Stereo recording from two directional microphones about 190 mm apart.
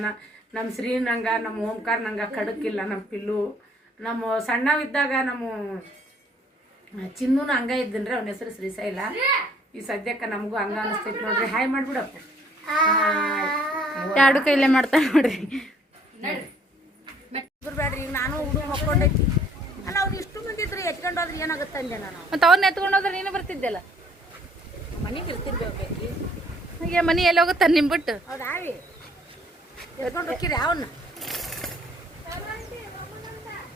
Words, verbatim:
ನಮ್ಮ ಶ್ರೀನಂಗ ನಮ್ಮ ಓಂಕಾರನಂಗ ಕಡಕಿಲ್ಲ ನಮ್ಮ ಪಿಲ್ಲು. ನಮ್ಮ ಸಣ್ಣವಿದ್ದಾಗ ನಮ್ಮ ಚಿನ್ನೂನು ಹಂಗ ಇದ್ದನ್ರಿ, ಅವನ ಹೆಸರು ಶ್ರೀಶೈಲ. ಈ ಸದ್ಯಕ್ಕೆ ನಮಗೂ ಹಂಗ ಅನಿಸ್ತೈತಿ ನೋಡ್ರಿ. ಹಾಯ್ ಮಾಡ್ಬಿಡಪ್ಪ. ಎರಡು ಕೈಲೇ ಮಾಡ್ತಾ ನೋಡ್ರಿ. ಬಿಡ್ಬೇಡ್ರಿ, ಈಗ ನಾನು ಹುಡುಗ ಮಕ್ಕೊಂಡೈತಿ. ಅಲ್ಲ ಅವ್ರು ಇಷ್ಟು ಮಂದಿ ಇದ್ರು ಎತ್ಕೊಂಡು ಹೋದ್ರೆ ಏನಾಗುತ್ತೆ ಅಂದೆ ನಾನು. ಮತ್ತೆ ಅವ್ರನ್ನ ಎತ್ಕೊಂಡು ಹೋದ್ರೆ ನೀನು ಬರ್ತಿದ್ದೆಲ್ಲ, ಮನೆಗೆ ಇರ್ತಿರ್ಬೇಕು. ಈಗ ಮನೆ ಎಲ್ಲಿ ಹೋಗುತ್ತೆ ನಿಂಬಿಟ್ಟು? ಹೌದಾವಿ ಎತ್ಕೊಂಡು ಹೋಗ್ತೀರಿ ಅವನ್ನ.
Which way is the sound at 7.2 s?
Centre (ahead or behind).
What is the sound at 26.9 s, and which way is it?
A woman's voice, 5° left (ahead or behind).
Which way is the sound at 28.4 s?
10° left (ahead or behind).